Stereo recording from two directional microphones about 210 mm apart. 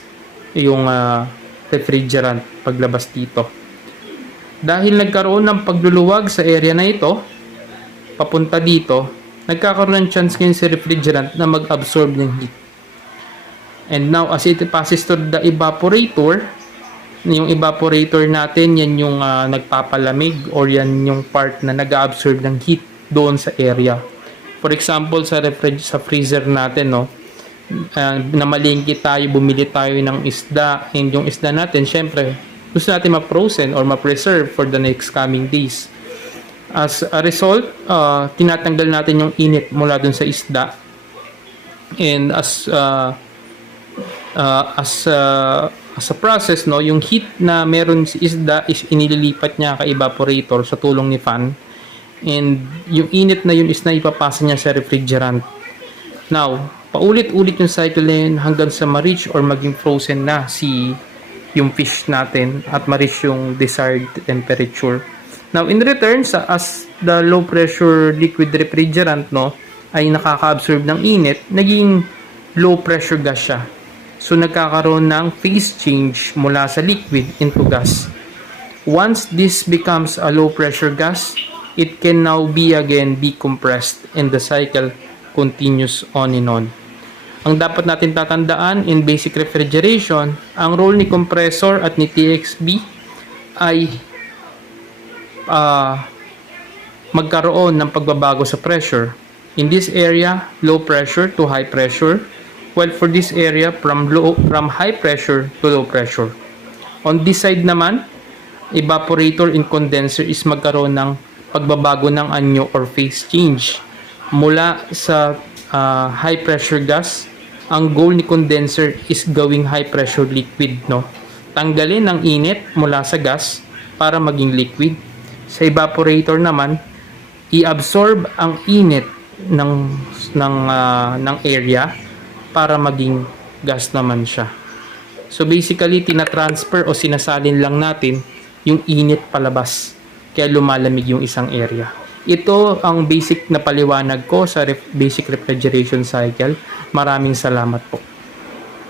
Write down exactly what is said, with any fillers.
yung uh, refrigerant paglabas dito. Dahil nagkaroon ng pagluluwag sa area na ito, papunta dito, nagkakaroon ng chance ngayon si refrigerant na mag-absorb ng heat. And now, as it passes to the evaporator, yung evaporator natin, yan yung uh, nagpapalamig or yan yung part na nag-absorb ng heat doon sa area. For example, sa, refrig- sa freezer natin, no, uh, namalingki tayo, bumili tayo ng isda, and yung isda natin, syempre, gusto natin ma-frozen or ma-preserve for the next coming days. As a result, uh, tinatanggal natin yung init mula dun sa isda. And as uh, uh, as uh, as a process, no, yung heat na meron si isda is inililipat niya kay evaporator sa tulong ni fan. And yung init na yun is na ipapasa niya sa refrigerant. Now, paulit-ulit yung cycle na yun hanggang sa ma-reach or maging frozen na si yung fish natin at ma-reach yung desired temperature. Now, in return, sa, as the low pressure liquid refrigerant, no, ay nakaka-absorb ng init, naging low pressure gas siya. So, nagkakaroon ng phase change mula sa liquid into gas. Once this becomes a low pressure gas, it can now be again decompressed and the cycle continues on and on. Ang dapat natin tatandaan in basic refrigeration, ang role ni compressor at ni T X B ay uh, magkaroon ng pagbabago sa pressure. In this area, low pressure to high pressure, while for this area, from low from high pressure to low pressure. On this side naman, evaporator and condenser is magkaroon ng pagbabago ng anyo or phase change. Mula sa uh, high pressure gas, ang goal ni condenser is gawing high pressure liquid, no? Tanggalin ang init mula sa gas para maging liquid. Sa evaporator naman, i-absorb ang init ng ng uh, ng area para maging gas naman siya. So basically, tina-transfer o sinasalin lang natin yung init palabas. Kaya lumalamig yung isang area. Ito ang basic na paliwanag ko sa ref- basic refrigeration cycle. Maraming salamat po.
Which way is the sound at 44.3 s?
20° right (ahead or behind).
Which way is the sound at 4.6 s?
20° right (ahead or behind).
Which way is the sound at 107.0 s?
15° right (ahead or behind).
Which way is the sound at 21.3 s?
15° right (ahead or behind).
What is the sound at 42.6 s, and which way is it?
Speech, 20° right (ahead or behind).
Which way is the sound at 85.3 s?
25° right (ahead or behind).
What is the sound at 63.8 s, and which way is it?
Speech, 15° right (ahead or behind).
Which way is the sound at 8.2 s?
15° right (ahead or behind).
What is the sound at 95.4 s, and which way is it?
A man's voice, 20° right (ahead or behind).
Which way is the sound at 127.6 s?
15° right (ahead or behind).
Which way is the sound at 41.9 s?
25° right (ahead or behind).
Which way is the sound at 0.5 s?
15° right (ahead or behind).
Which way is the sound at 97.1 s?
20° right (ahead or behind).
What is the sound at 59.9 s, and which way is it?
Speech, centre (ahead or behind).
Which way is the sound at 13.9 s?
20° right (ahead or behind).